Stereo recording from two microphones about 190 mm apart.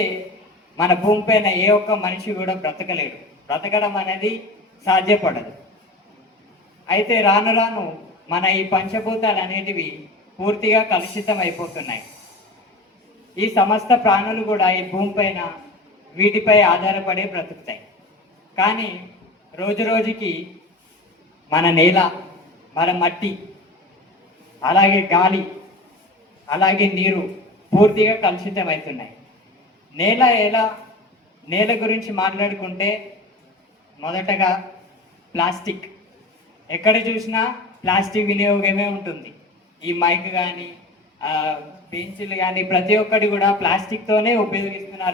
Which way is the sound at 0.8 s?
20° left (ahead or behind).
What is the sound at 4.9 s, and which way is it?
A man's voice, 20° left (ahead or behind).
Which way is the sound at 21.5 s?
20° left (ahead or behind).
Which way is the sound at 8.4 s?
20° left (ahead or behind).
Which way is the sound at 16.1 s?
20° left (ahead or behind).